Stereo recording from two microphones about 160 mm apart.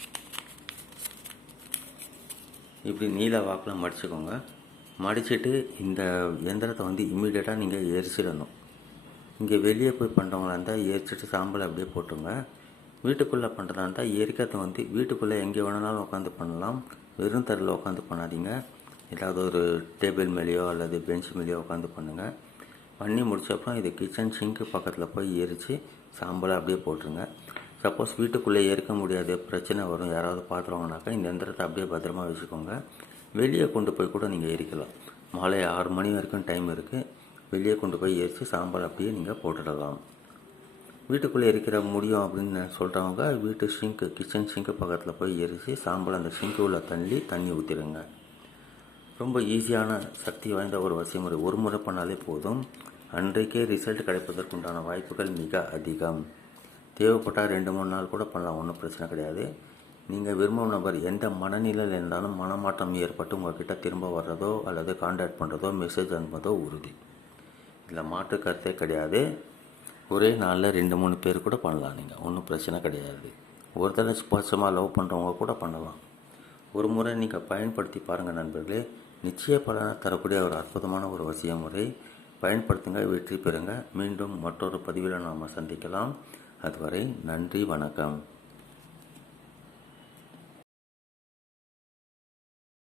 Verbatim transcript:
இப்படி நீல வாக்கில் மடிச்சுக்கோங்க. மடிச்சுட்டு இந்த எந்திரத்தை வந்து இம்மீடியட்டாக நீங்கள் எரிச்சிடணும். இங்கே வெளியே போய் பண்ணுறவங்களா இருந்தால் எரிச்சிட்டு சாம்பலை அப்படியே போட்டுங்க. வீட்டுக்குள்ளே பண்ணுறதா இருந்தால் எரிக்கிறத வந்து வீட்டுக்குள்ளே எங்கே வேணுனாலும் உட்காந்து பண்ணலாம். வெறும் தரையில் உட்காந்து பண்ணாதீங்க. ஏதாவது ஒரு டேபிள் மேலேயோ அல்லது பெஞ்ச் மேலேயோ உட்காந்து பண்ணுங்கள். பண்ணி முடிச்சப்பறம் இது கிச்சன் சிங்க்கு பக்கத்தில் போய் எரித்து சாம்பலை அப்படியே போட்டுருங்க. சப்போஸ் வீட்டுக்குள்ளே எரிக்க முடியாது, பிரச்சனை வரும், யாராவது பார்த்துருவாங்கனாக்கா இந்த எந்திரத்தை அப்படியே பத்திரமா வச்சுக்கோங்க. வெளியே கொண்டு போய் கூட நீங்கள் எரிக்கலாம். மாலை ஆறு மணி வரைக்கும் டைம் இருக்குது. வெளியே கொண்டு போய் எரித்து சாம்பல் அப்படியே நீங்கள் போட்டுடலாம். வீட்டுக்குள்ளே எரிக்கிற முடியும் அப்படின்னு சொல்கிறவங்க வீட்டு ஷிங்க்கு கிச்சன் ஷிங்க்கு பக்கத்தில் போய் எரித்து சாம்பல் அந்த ஷிங்க்கு உள்ள தள்ளி தண்ணி ஊற்றிடுங்க. ரொம்ப ஈஸியான சக்தி வாய்ந்த ஒரு வசிமுறை. ஒரு முறை பண்ணாலே போதும். அன்றைக்கே ரிசல்ட் கிடைப்பதற்குண்டான வாய்ப்புகள் மிக அதிகம். தேவைப்பட்டால் ரெண்டு மூணு நாள் கூட பண்ணலாம், ஒன்றும் பிரச்சனை கிடையாது. நீங்கள் விரும்பும் நபர் எந்த மனநிலையில் இருந்தாலும் மனமாற்றம் ஏற்பட்டு உங்கள்கிட்ட திரும்ப வர்றதோ அல்லது கான்டாக்ட் பண்ணுறதோ மெசேஜ் அனுப்புறதோ உறுதி. இதில் மாற்று கருத்தே கிடையாது. ஒரே நாளில் ரெண்டு மூணு பேர் கூட பண்ணலாம். நீங்கள் ஒன்றும் பிரச்சனை கிடையாது. ஒரு தடவை ஸ்பஷ்டமாக லவ் பண்ணுறவங்க கூட பண்ணலாம். ஒரு முறை நீங்கள் பயன்படுத்தி பாருங்கள் நண்பர்களே. நிச்சய பலனை தரக்கூடிய ஒரு அற்புதமான ஒரு வசிய முறை. பயன்படுத்துங்க, வெற்றி பெறுங்க. மீண்டும் மற்றொரு பதிவில் நாம் சந்திக்கலாம். அதுவரை நன்றி, வணக்கம்.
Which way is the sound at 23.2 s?
15° left (ahead or behind).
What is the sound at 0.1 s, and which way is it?
Crumpling, 5° right (ahead or behind).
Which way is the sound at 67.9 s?
Centre (ahead or behind).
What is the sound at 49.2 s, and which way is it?
Speech, centre (ahead or behind).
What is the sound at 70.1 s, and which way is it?
Speech, 30° left (ahead or behind).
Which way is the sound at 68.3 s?
15° left (ahead or behind).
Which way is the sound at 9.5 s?
20° left (ahead or behind).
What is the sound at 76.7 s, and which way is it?
Speech, centre (ahead or behind).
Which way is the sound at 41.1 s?
15° left (ahead or behind).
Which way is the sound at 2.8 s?
10° left (ahead or behind).